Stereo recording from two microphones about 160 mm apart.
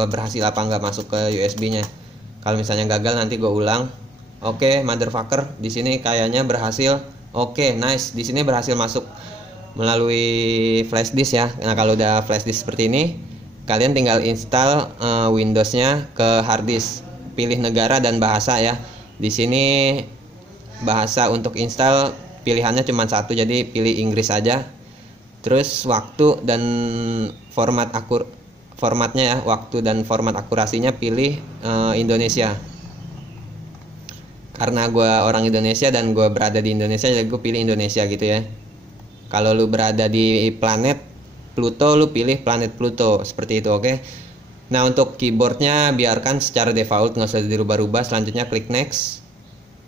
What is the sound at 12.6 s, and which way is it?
Speech, 50° right (ahead or behind).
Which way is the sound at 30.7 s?
40° right (ahead or behind).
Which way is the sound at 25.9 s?
45° right (ahead or behind).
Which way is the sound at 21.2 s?
40° right (ahead or behind).